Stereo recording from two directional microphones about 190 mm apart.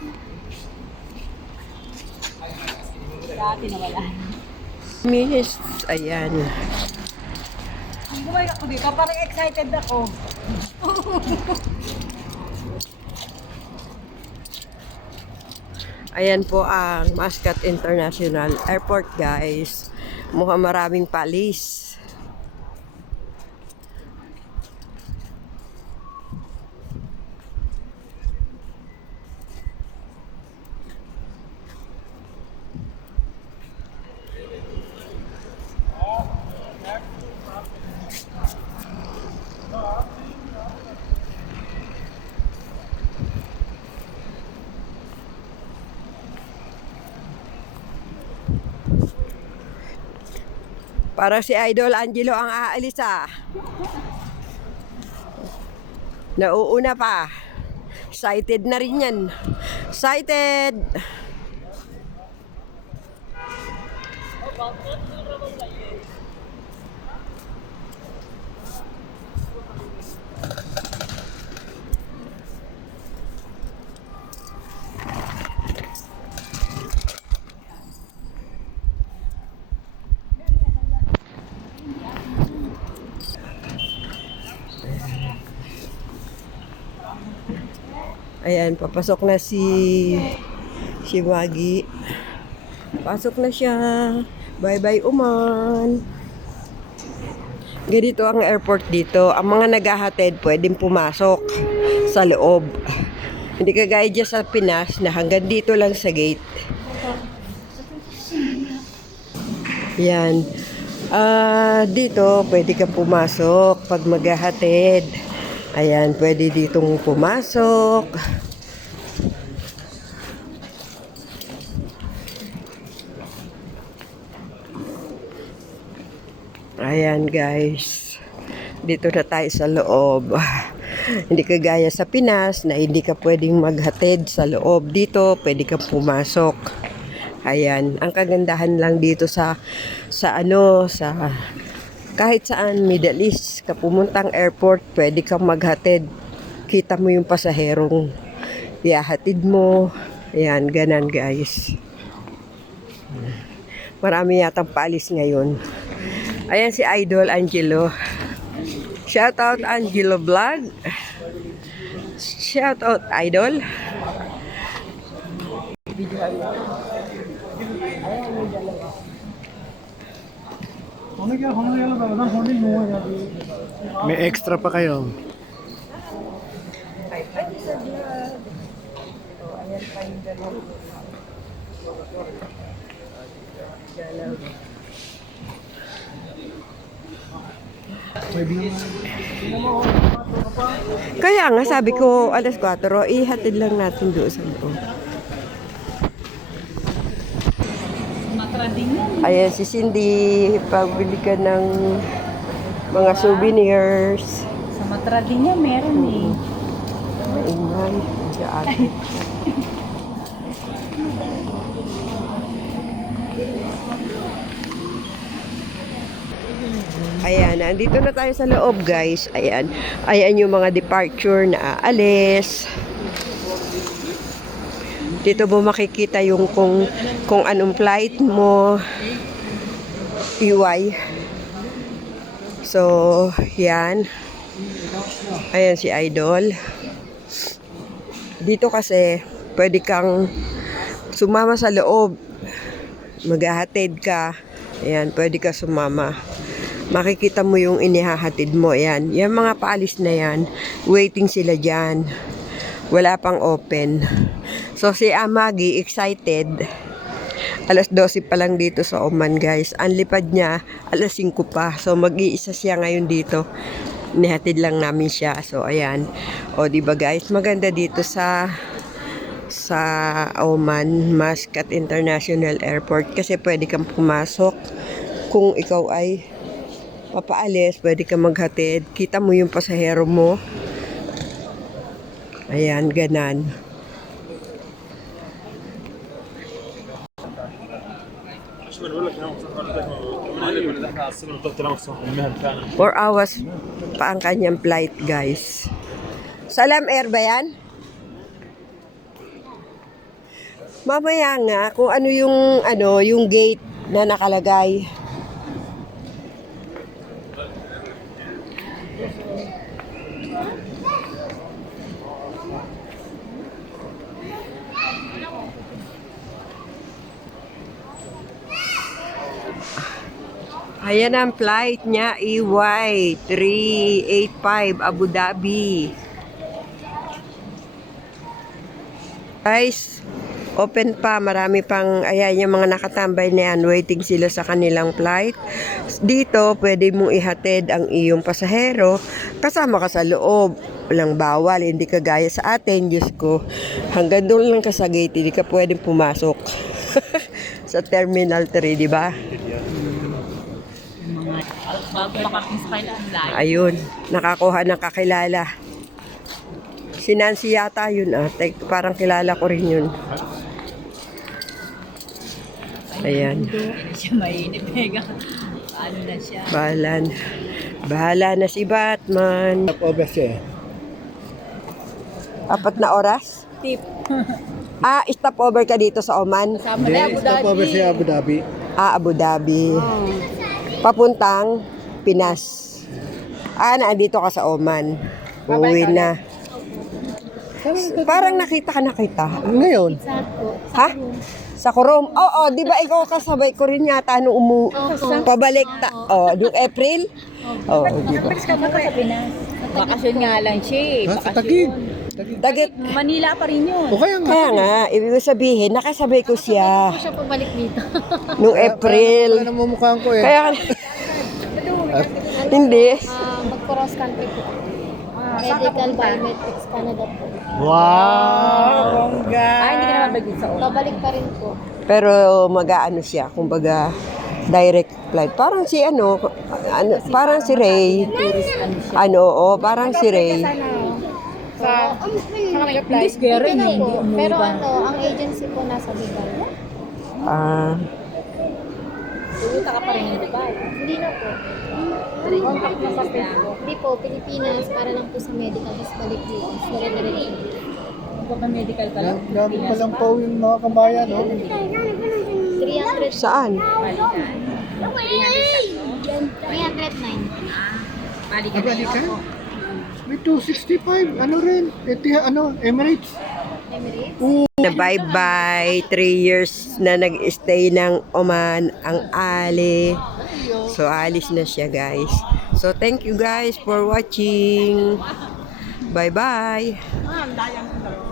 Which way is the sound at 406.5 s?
30° left (ahead or behind).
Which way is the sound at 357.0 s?
10° left (ahead or behind).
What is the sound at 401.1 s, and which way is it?
Speech, 55° right (ahead or behind).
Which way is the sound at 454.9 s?
60° right (ahead or behind).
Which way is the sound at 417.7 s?
10° right (ahead or behind).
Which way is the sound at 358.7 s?
10° left (ahead or behind).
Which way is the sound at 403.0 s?
50° left (ahead or behind).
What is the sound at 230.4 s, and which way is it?
Speech, 20° left (ahead or behind).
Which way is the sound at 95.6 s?
15° left (ahead or behind).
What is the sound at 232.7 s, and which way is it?
Speech, 20° left (ahead or behind).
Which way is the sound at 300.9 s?
15° left (ahead or behind).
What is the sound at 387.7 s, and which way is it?
A woman's voice, 15° left (ahead or behind).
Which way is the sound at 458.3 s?
60° left (ahead or behind).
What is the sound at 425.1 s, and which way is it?
Speech, 20° left (ahead or behind).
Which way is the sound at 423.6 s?
15° left (ahead or behind).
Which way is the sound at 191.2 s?
Centre (ahead or behind).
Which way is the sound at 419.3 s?
60° left (ahead or behind).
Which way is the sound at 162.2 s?
Centre (ahead or behind).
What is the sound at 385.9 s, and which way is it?
A woman's voice, 15° left (ahead or behind).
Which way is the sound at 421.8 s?
5° right (ahead or behind).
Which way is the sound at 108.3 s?
10° left (ahead or behind).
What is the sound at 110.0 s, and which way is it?
Speech, 20° left (ahead or behind).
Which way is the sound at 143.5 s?
20° left (ahead or behind).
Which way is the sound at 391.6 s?
15° left (ahead or behind).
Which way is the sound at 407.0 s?
Centre (ahead or behind).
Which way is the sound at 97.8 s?
30° left (ahead or behind).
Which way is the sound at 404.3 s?
35° left (ahead or behind).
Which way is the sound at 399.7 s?
30° left (ahead or behind).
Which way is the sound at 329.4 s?
5° left (ahead or behind).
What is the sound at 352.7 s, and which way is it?
Speech, 25° left (ahead or behind).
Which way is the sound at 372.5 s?
15° left (ahead or behind).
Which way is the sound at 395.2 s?
35° left (ahead or behind).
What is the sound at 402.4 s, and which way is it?
Speech, 30° left (ahead or behind).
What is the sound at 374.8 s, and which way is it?
Speech, 5° left (ahead or behind).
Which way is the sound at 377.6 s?
45° right (ahead or behind).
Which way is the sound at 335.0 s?
10° left (ahead or behind).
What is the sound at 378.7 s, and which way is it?
Speech, 10° left (ahead or behind).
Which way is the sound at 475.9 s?
10° left (ahead or behind).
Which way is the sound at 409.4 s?
50° right (ahead or behind).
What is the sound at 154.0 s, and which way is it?
Speech, 15° left (ahead or behind).